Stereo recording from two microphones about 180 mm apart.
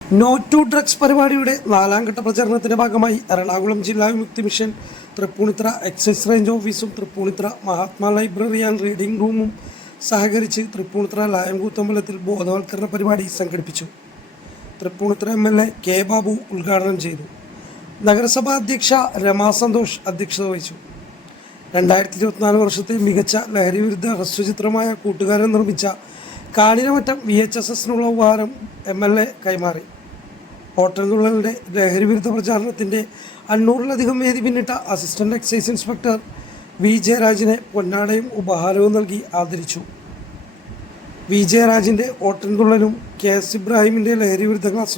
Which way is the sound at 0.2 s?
25° left (ahead or behind).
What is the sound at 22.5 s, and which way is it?
A man's voice, 25° left (ahead or behind).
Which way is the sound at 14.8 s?
25° left (ahead or behind).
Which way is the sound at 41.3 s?
25° left (ahead or behind).